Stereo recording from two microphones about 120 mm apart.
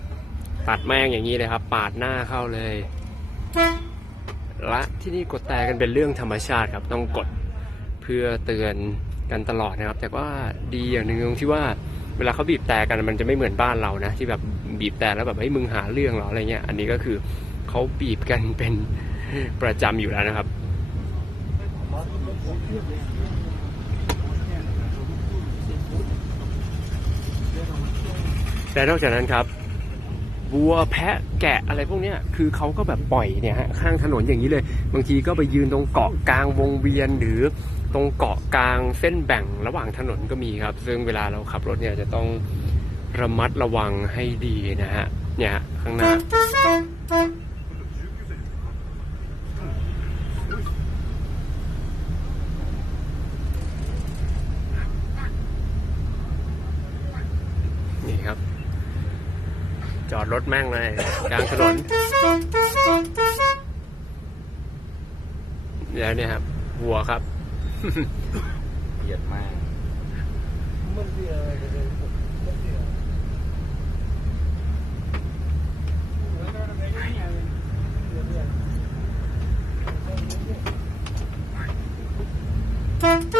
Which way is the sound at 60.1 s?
10° right (ahead or behind).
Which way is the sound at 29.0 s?
15° right (ahead or behind).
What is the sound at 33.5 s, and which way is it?
Speech, 20° right (ahead or behind).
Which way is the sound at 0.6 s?
10° left (ahead or behind).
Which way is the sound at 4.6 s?
5° left (ahead or behind).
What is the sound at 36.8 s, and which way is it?
Speech, 20° right (ahead or behind).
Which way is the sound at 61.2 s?
Centre (ahead or behind).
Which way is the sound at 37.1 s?
5° right (ahead or behind).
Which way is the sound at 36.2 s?
Centre (ahead or behind).